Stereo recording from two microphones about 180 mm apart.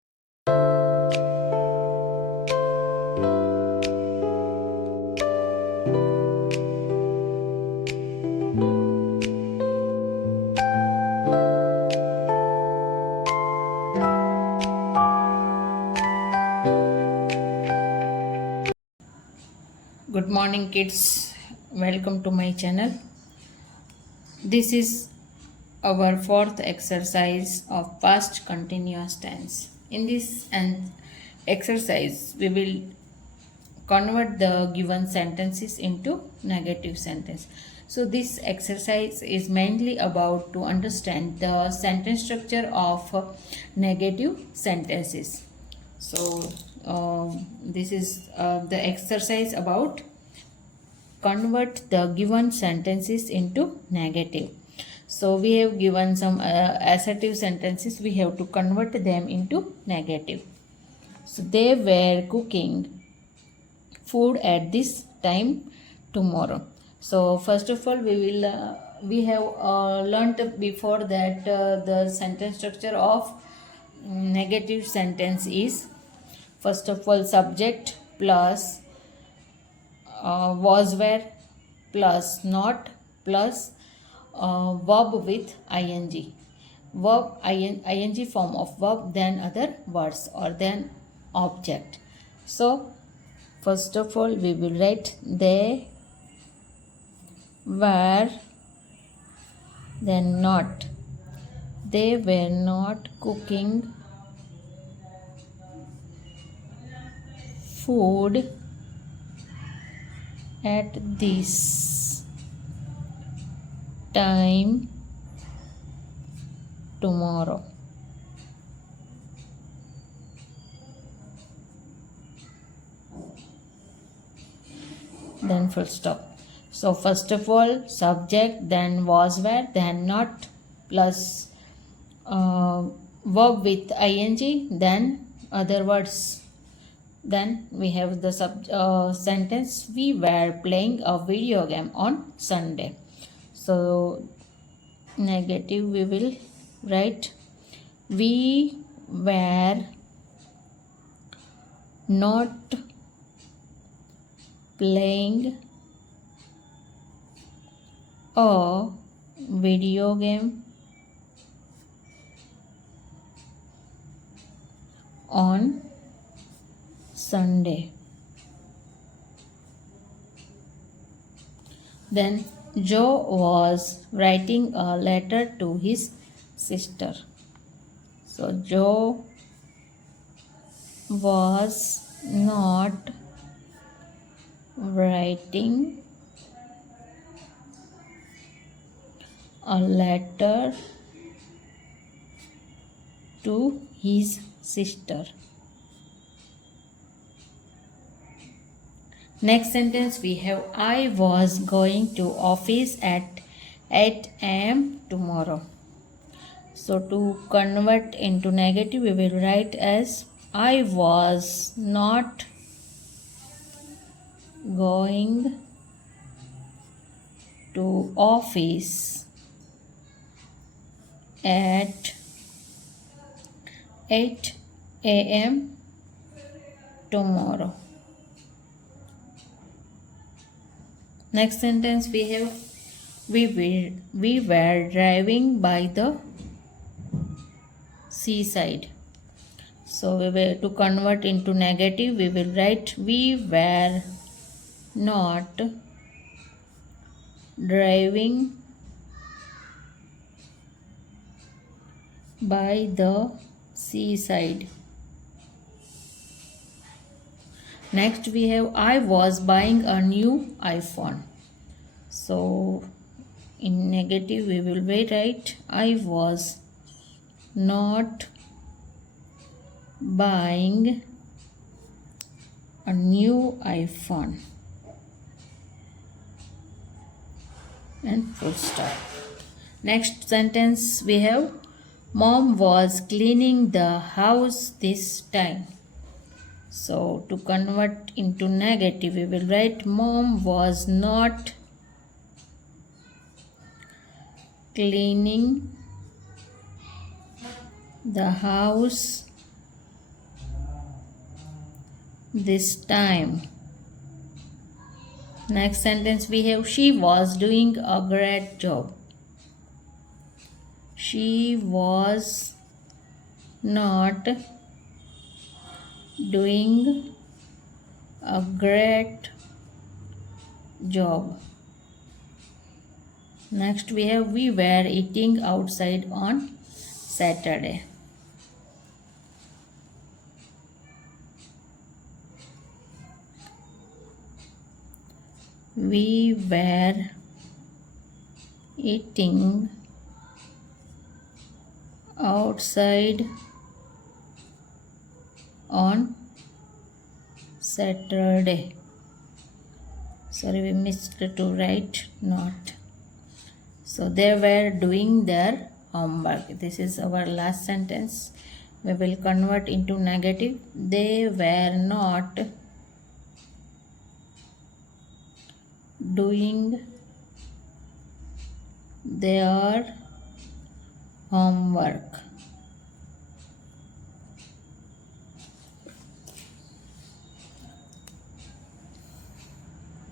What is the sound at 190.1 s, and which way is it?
A woman's voice, 40° left (ahead or behind).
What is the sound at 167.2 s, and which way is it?
Speech, 35° left (ahead or behind).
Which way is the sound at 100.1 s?
30° left (ahead or behind).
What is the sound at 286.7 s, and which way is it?
A woman's voice, 40° left (ahead or behind).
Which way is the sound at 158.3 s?
35° left (ahead or behind).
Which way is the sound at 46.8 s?
45° left (ahead or behind).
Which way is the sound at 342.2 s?
45° left (ahead or behind).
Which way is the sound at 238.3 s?
40° left (ahead or behind).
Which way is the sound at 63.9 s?
35° left (ahead or behind).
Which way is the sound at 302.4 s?
50° left (ahead or behind).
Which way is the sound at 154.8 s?
35° left (ahead or behind).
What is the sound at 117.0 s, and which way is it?
Speech, 25° left (ahead or behind).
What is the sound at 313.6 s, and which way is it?
Speech, 40° left (ahead or behind).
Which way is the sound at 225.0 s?
40° left (ahead or behind).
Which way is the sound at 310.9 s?
45° left (ahead or behind).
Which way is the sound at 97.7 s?
30° left (ahead or behind).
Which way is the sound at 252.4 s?
50° left (ahead or behind).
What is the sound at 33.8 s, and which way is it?
A woman's voice, 40° left (ahead or behind).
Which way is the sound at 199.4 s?
40° left (ahead or behind).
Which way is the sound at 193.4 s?
35° left (ahead or behind).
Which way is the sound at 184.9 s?
35° left (ahead or behind).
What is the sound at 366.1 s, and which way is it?
A woman's voice, 40° left (ahead or behind).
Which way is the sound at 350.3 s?
45° left (ahead or behind).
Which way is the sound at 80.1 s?
35° left (ahead or behind).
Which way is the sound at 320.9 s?
45° left (ahead or behind).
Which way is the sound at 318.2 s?
45° left (ahead or behind).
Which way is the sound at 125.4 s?
30° left (ahead or behind).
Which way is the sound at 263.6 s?
35° left (ahead or behind).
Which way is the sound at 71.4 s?
40° left (ahead or behind).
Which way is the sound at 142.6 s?
35° left (ahead or behind).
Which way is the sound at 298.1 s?
45° left (ahead or behind).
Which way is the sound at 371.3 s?
40° left (ahead or behind).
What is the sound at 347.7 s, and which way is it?
Speech, 45° left (ahead or behind).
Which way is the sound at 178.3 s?
35° left (ahead or behind).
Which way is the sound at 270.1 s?
45° left (ahead or behind).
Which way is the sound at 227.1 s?
40° left (ahead or behind).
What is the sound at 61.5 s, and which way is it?
A woman's voice, 30° left (ahead or behind).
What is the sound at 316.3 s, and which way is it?
Speech, 45° left (ahead or behind).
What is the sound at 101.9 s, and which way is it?
Speech, 35° left (ahead or behind).